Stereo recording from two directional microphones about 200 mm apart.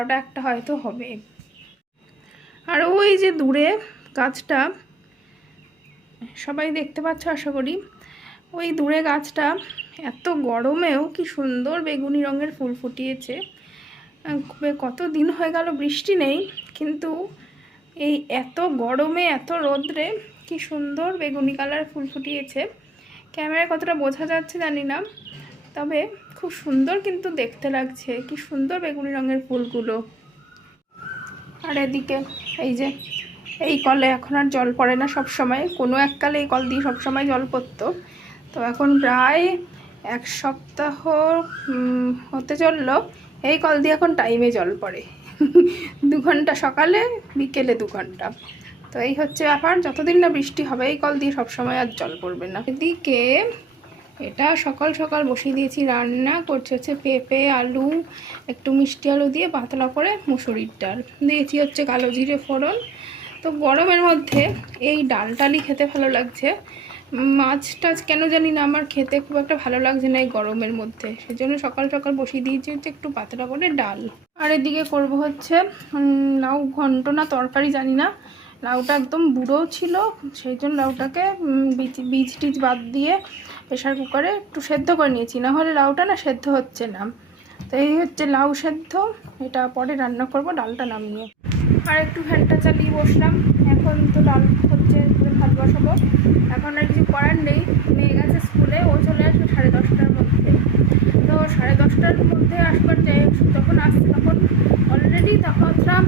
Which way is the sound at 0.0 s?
10° left (ahead or behind).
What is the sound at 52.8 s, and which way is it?
Speech, 20° right (ahead or behind).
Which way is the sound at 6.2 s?
5° left (ahead or behind).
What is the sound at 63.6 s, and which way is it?
A woman's voice, 25° right (ahead or behind).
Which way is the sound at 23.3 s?
Centre (ahead or behind).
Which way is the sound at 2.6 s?
Centre (ahead or behind).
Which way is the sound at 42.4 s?
Centre (ahead or behind).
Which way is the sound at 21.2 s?
Centre (ahead or behind).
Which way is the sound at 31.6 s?
5° right (ahead or behind).